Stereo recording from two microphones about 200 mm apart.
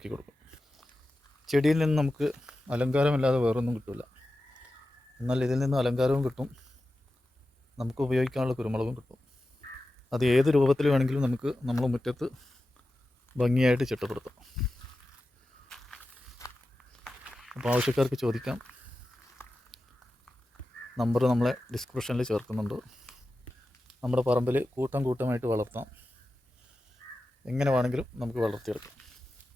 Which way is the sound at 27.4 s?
5° right (ahead or behind).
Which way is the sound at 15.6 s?
Centre (ahead or behind).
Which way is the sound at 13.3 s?
5° right (ahead or behind).